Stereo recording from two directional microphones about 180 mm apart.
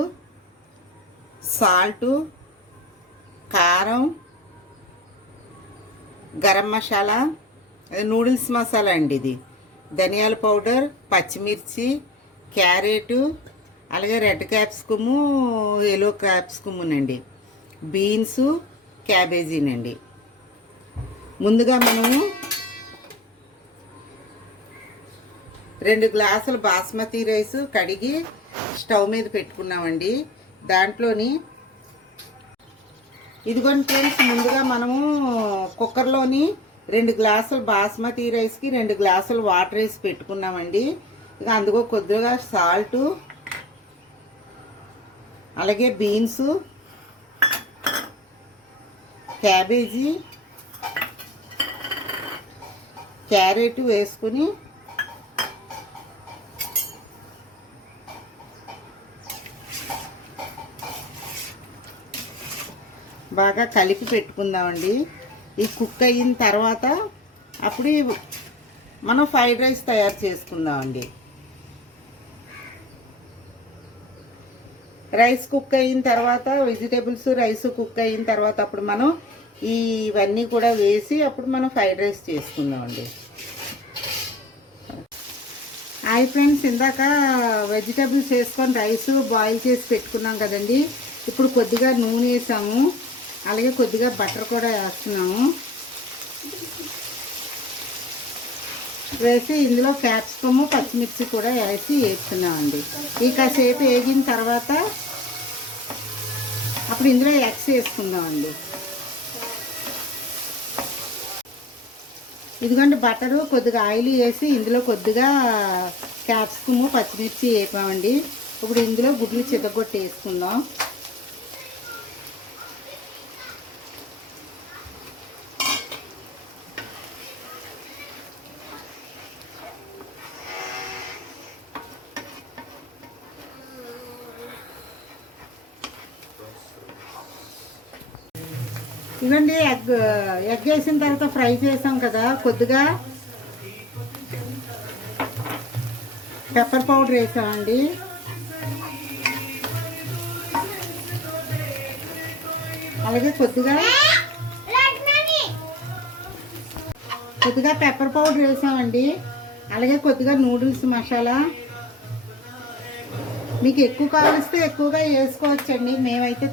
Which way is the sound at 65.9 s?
50° left (ahead or behind).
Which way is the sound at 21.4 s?
40° left (ahead or behind).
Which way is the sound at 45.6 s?
35° left (ahead or behind).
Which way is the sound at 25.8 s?
45° left (ahead or behind).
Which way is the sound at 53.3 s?
35° left (ahead or behind).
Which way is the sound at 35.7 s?
30° left (ahead or behind).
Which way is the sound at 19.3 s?
45° left (ahead or behind).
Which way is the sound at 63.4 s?
45° left (ahead or behind).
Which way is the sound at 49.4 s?
40° left (ahead or behind).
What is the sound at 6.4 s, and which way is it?
Speech, 40° left (ahead or behind).